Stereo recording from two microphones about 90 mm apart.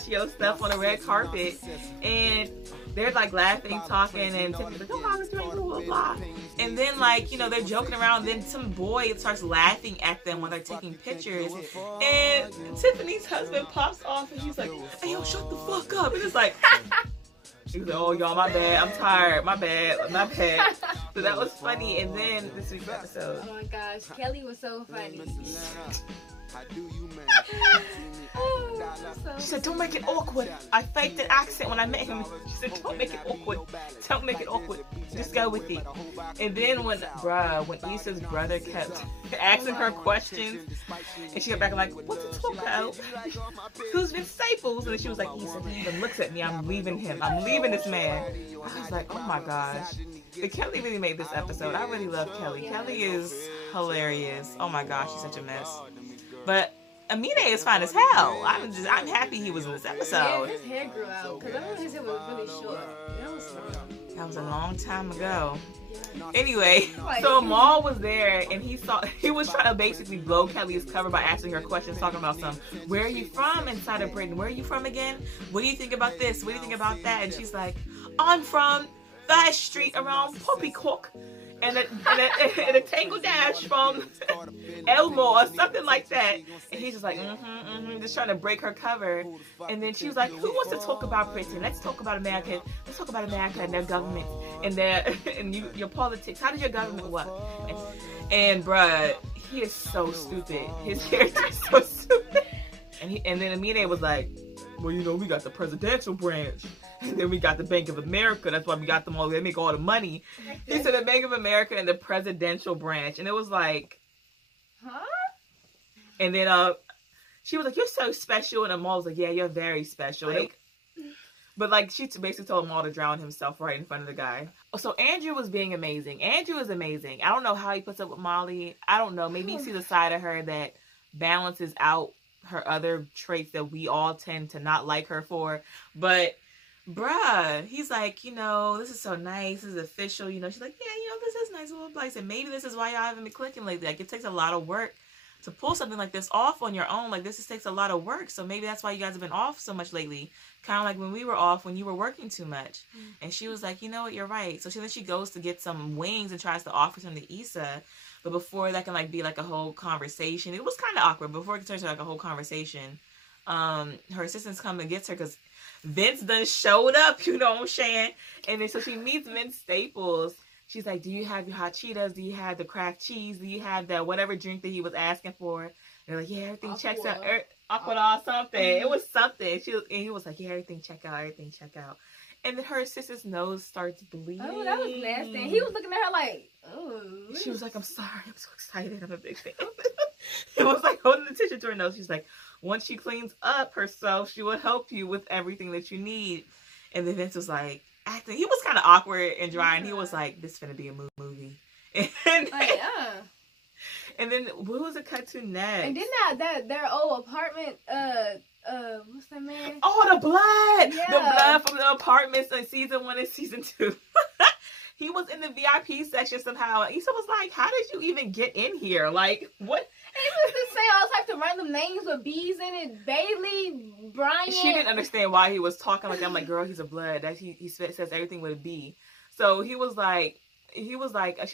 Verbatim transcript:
your stuff on the red carpet, and they're like laughing, talking, and Tiffany's like, oh, I'm doing blah, blah, blah. And then, like, you know, they're joking around, then some boy starts laughing at them when they're taking pictures, and Tiffany's husband pops off, and he's like, hey, yo, shut the fuck up. And it's like, he's like, oh, y'all, my bad, I'm tired, my bad, my bad. So that was funny. And then this week's episode, oh my gosh, Kelly was so funny. Oh, so she said, don't make it awkward. I faked an accent when I met him. She said, don't make it awkward. Don't make it awkward. Just go with it. And then when, bruh, when Issa's brother kept asking her questions, and she got back like, what's it talk about? Who's been Staples? And she was like, Issa, he even looks at me. I'm leaving him. I'm leaving this man. I was like, oh my gosh. But Kelly really made this episode. I really love Kelly. Kelly is hilarious. Oh my gosh, she's such a mess. But Amine is fine as hell. I'm just, I'm happy he was in this episode. Yeah, his hair grew out because I remember his hair was really short. That was long. That was a long time ago. Yeah. Anyway, so Amal was there and he saw he was trying to basically blow Kelly's cover by asking her questions, talking about some, where are you from inside of Britain? Where are you from again? What do you think about this? What do you think about that? And she's like, I'm from that street around Poppycock. And a, and, a, and a Tango Dash from Elmore or something like that. And he's just like, mm-hmm, mm-hmm, just trying to break her cover. And then she was like, who wants to talk about Britain? Let's talk about America. Let's talk about America and their government and their and you, your politics. How does your government work? And, and bruh, he is so stupid. His character is so stupid. And he, and then Amine was like, well, you know, we got the presidential branch. And then we got the Bank of America. That's why we got them all. They make all the money. He said the Bank of America and the presidential branch. And it was like, huh? And then uh, she was like, you're so special. And Amal was like, yeah, you're very special. Like, but like, she basically told Amal to drown himself right in front of the guy. So Andrew was being amazing. Andrew is amazing. I don't know how he puts up with Molly. I don't know. Maybe he sees a side of her that balances out her other traits that we all tend to not like her for. But bruh, he's like, you know, this is so nice, this is official, you know. She's like, yeah, you know, this is nice, blah, blah, blah. I said, maybe this is why y'all haven't been clicking lately. Like, it takes a lot of work to pull something like this off on your own. Like, this just takes a lot of work, so maybe that's why you guys have been off so much lately. Kind of like when we were off, when you were working too much. Mm-hmm. And she was like, you know what, you're right. So she, then she goes to get some wings and tries to offer some to Issa. But before that can, like, be, like, a whole conversation, it was kind of awkward. Before it can turn to, like, a whole conversation, um, her assistants come and gets her because Vince done showed up, you know what I'm saying? And then so she meets Vince Staples. She's like, do you have your hot Cheetos? Do you have the craft cheese? Do you have that whatever drink that he was asking for? They're like, yeah, everything Aqua. checks out. Er, Aqua or something. Mm-hmm. It was something. She was, and he was like, yeah, everything check out. Everything check out. And then her sister's nose starts bleeding. Oh, that was nasty. He was looking at her like, oh. She was like, I'm sorry. I'm so excited. I'm a big fan. It was like holding the tissue to her nose. She's like, once she cleans up herself, she will help you with everything that you need. And then Vince was like, acting. He was kind of awkward and dry. Yeah. And he was like, this is going to be a movie. And then, oh, yeah. And then what was it cut to next? And didn't that, that their old apartment, uh, uh, what's that man? Oh, the blood! Yeah. The blood from the apartments in season one and season two. He was in the V I P section somehow. Issa was like, how did you even get in here? Like, what? He was just saying all types of random names with B's in it. Bailey, Brian. She didn't understand why he was talking like that. I'm like, girl, he's a blood. That he, he says everything with a B. So he was like, he was like,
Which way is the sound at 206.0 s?
25° left (ahead or behind).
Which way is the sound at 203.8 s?
30° right (ahead or behind).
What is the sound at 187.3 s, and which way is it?
A woman's voice, 30° right (ahead or behind).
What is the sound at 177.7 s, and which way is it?
Speech, 10° right (ahead or behind).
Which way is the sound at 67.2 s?
25° right (ahead or behind).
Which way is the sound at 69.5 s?
30° right (ahead or behind).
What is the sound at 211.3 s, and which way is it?
Speech, 30° right (ahead or behind).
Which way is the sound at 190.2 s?
85° right.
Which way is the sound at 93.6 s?
35° right (ahead or behind).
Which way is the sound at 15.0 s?
30° right (ahead or behind).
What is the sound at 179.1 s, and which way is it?
A woman's voice, 35° right (ahead or behind).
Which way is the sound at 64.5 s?
30° left (ahead or behind).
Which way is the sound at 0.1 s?
30° right (ahead or behind).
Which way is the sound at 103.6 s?
25° right (ahead or behind).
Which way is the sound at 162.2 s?
35° right (ahead or behind).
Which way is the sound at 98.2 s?
30° right (ahead or behind).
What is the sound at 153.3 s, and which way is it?
Speech, 25° right (ahead or behind).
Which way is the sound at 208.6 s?
20° left (ahead or behind).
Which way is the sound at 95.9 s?
25° right (ahead or behind).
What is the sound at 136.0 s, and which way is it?
Speech, 15° right (ahead or behind).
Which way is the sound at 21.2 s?
30° right (ahead or behind).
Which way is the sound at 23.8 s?
20° right (ahead or behind).